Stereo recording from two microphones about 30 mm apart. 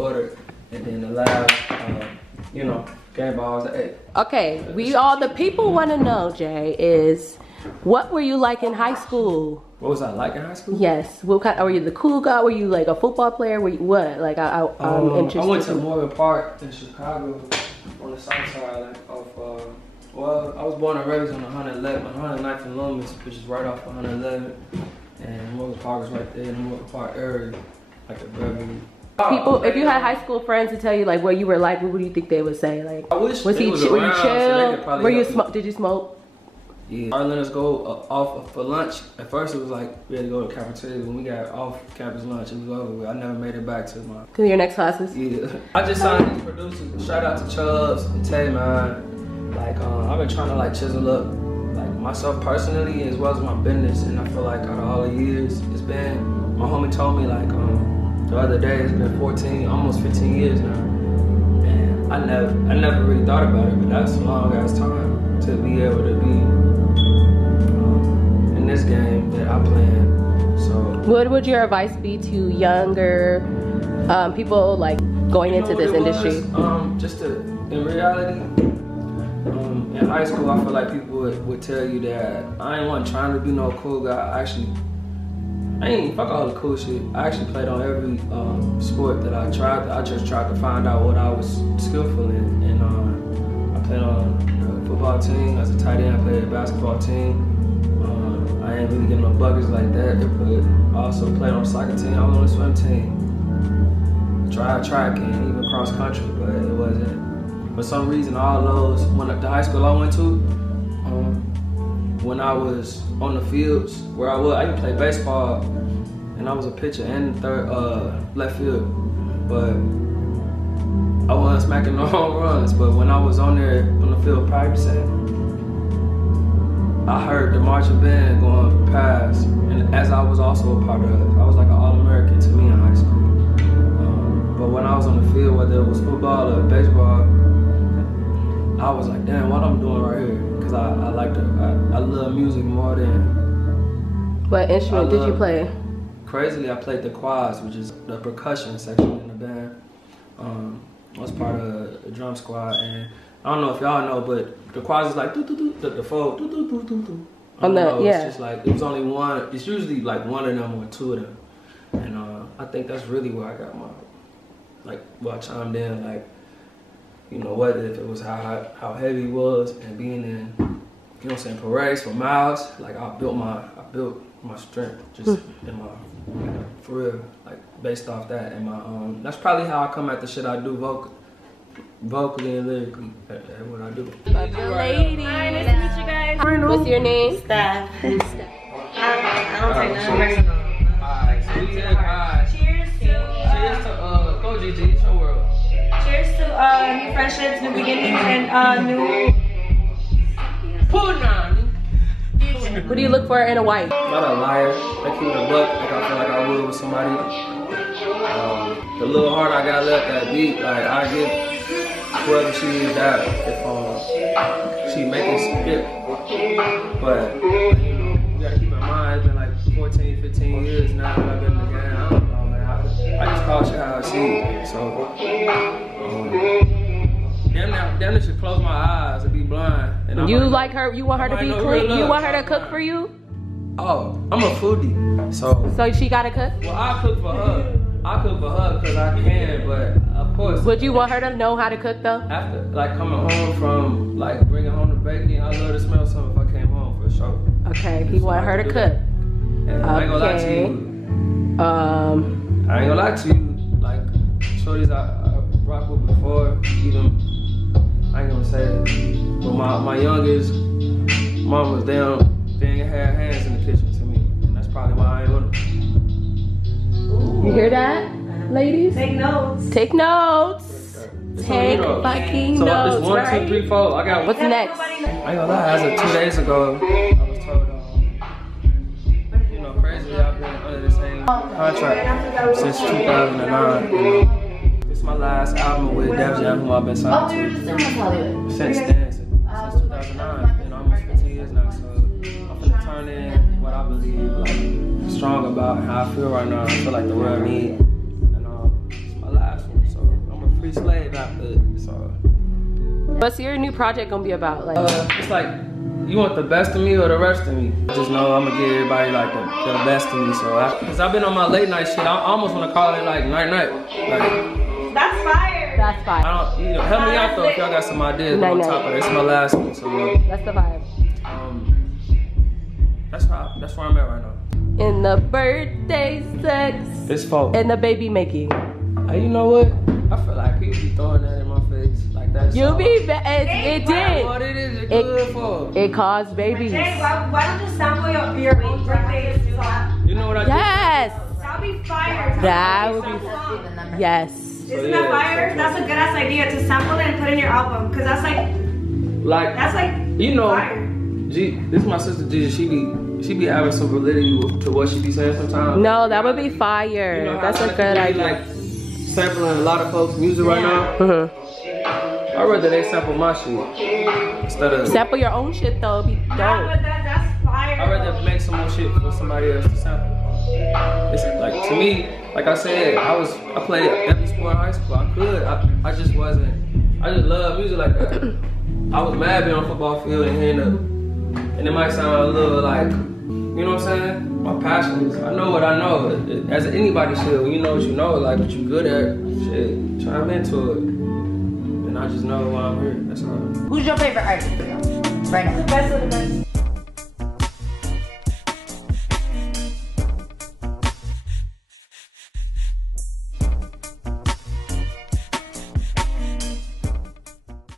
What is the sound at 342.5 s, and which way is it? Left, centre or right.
A woman's voice, left.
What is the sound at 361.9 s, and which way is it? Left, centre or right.
Music, centre.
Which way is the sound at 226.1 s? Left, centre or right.
Centre.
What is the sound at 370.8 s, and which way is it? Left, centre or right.
Speech, centre.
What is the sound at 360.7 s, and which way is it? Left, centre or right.
Speech, centre.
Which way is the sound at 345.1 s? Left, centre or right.
Centre.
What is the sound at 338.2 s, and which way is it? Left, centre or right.
A woman's voice, centre.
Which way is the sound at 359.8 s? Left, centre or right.
Centre.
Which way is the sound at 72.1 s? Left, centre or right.
Right.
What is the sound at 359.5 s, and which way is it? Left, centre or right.
A woman's voice, right.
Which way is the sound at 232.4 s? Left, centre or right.
Right.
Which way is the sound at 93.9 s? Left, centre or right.
Centre.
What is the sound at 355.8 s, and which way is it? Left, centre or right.
A woman's voice, centre.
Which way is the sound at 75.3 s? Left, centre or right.
Centre.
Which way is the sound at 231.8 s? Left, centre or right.
Centre.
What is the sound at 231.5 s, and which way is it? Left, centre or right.
Speech, right.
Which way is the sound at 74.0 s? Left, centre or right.
Right.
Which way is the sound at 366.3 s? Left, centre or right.
Centre.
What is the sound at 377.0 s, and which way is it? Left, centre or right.
Speech, centre.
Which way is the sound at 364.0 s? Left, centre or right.
Centre.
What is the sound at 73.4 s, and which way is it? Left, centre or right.
Speech, centre.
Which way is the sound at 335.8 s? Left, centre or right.
Right.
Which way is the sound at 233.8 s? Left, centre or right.
Centre.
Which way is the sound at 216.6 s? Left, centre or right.
Centre.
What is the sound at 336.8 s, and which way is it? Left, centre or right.
A woman's voice, centre.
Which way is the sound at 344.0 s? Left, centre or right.
Left.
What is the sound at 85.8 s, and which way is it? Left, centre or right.
A man's voice, centre.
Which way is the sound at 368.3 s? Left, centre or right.
Centre.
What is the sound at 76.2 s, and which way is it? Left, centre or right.
A man's voice, centre.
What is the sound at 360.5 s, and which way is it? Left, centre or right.
Speech, right.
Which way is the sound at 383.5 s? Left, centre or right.
Centre.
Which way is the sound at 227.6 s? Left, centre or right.
Centre.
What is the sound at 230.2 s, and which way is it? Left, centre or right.
Speech, right.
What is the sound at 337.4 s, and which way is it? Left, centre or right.
A woman's voice, centre.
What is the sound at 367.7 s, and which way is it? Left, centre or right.
Speech, centre.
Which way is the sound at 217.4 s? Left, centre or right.
Centre.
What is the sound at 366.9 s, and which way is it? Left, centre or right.
Music, left.